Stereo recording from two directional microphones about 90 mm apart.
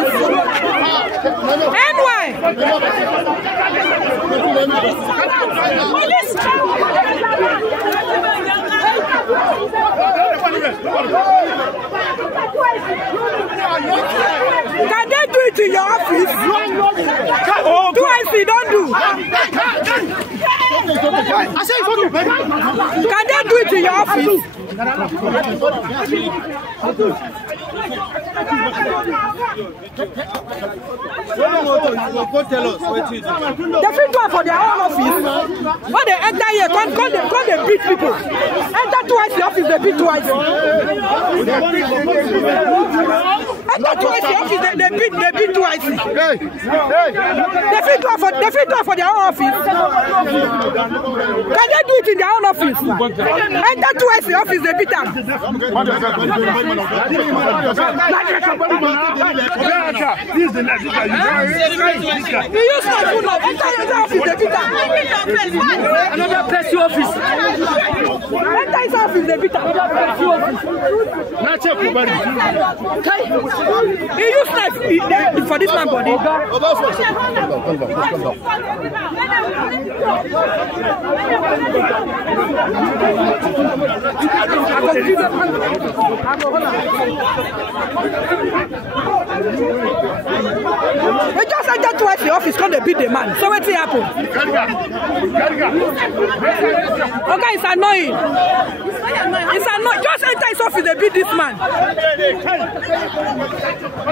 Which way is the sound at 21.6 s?
35° left (ahead or behind).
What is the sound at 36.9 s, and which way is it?
Speech, 20° left (ahead or behind).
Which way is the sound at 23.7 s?
10° left (ahead or behind).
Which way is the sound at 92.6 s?
15° right (ahead or behind).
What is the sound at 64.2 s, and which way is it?
Speech, 10° left (ahead or behind).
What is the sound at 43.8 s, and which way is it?
Speech, 90° left.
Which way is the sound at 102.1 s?
45° right (ahead or behind).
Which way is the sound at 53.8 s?
35° right (ahead or behind).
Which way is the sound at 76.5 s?
90° right.